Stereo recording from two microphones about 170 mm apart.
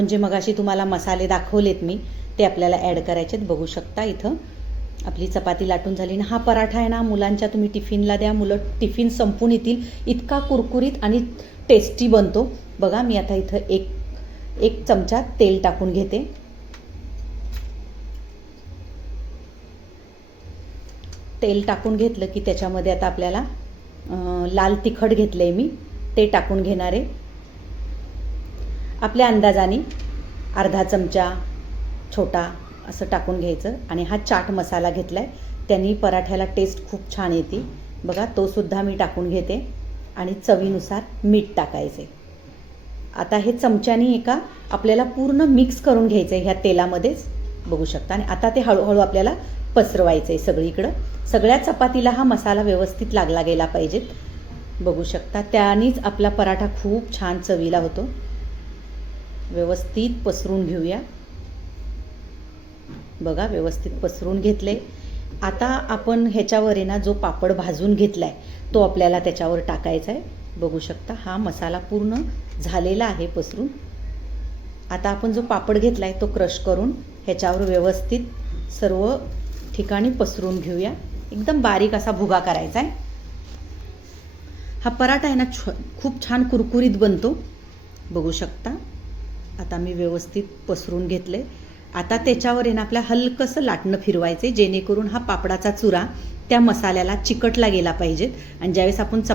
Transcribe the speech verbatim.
म्हणजे मगाशी तुम्हाला मसाले दाखवलेत मी, ते आपल्याला ॲड करायचेत. बघू शकता इथं आपली चपाती लाटून झाली ना. हा पराठा आहे ना मुलांच्या तुम्ही टिफिनला द्या, मुलं टिफिन संपून येतील, इतका कुरकुरीत आणि टेस्टी बनतो. बघा मी आता इथं एक एक चमचा तेल टाकून घेते. तेल टाकून घेतलं की त्याच्यामध्ये आता आपल्याला लाल तिखट घेतलं आहे मी, ते टाकून घेणार आहे. आपल्या अंदाजाने अर्धा चमचा छोटा असं टाकून घ्यायचं. आणि हा चाट मसाला घेतला आहे, त्यांनी पराठ्याला टेस्ट खूप छान येते. बघा तोसुद्धा मी टाकून घेते. आणि चवीनुसार मीठ टाकायचे. आता हे चमच्यानी एका आपल्याला पूर्ण मिक्स करून घ्यायचं आहे ह्या तेलामध्येच. बघू शकता. आणि आता ते हळूहळू आपल्याला पसरवायचं आहे सगळीकडं. सगळ्या चपातीला हा मसाला व्यवस्थित लागला गेला पाहिजेत. बघू शकता. त्यानेच आपला पराठा खूप छान चवीला होतो. व्यवस्थित पसरून घेऊया. बघा व्यवस्थित पसरून घेतले. आता आपण ह्याच्यावर आहे ना जो पापड भाजून घेतला आहे तो आपल्याला त्याच्यावर टाकायचा आहे. बघू शकता हा मसाला पूर्ण झालेला आहे पसरून. आता आपण जो पापड घेतला आहे तो क्रश करून ह्याच्यावर व्यवस्थित सर्व ठिकाणी पसरून घेऊया. एकदम बारीक असा भुगा करायचा आहे. हा पराठा आहे ना खूप छान कुरकुरीत बनतो. बघू शकता. आता मी व्यवस्थित पसरून घेतले. आता त्याच्यावर आहे ना आपल्या हलकंसं लाटणं फिरवायचे, जेणेकरून हा पापडाचा चुरा त्या मसाल्याला चिकटला गेला पाहिजे. आणि ज्यावेळेस आपण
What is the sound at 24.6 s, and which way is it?
A woman's voice, 5° left (ahead or behind).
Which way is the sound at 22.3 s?
5° left (ahead or behind).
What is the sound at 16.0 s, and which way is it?
Speech, 40° right (ahead or behind).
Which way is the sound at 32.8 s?
10° left (ahead or behind).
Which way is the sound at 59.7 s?
10° left (ahead or behind).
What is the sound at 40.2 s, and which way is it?
A woman's voice, 15° left (ahead or behind).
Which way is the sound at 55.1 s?
5° left (ahead or behind).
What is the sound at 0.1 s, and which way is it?
A woman's voice, centre (ahead or behind).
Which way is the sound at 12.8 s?
10° left (ahead or behind).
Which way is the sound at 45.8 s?
5° left (ahead or behind).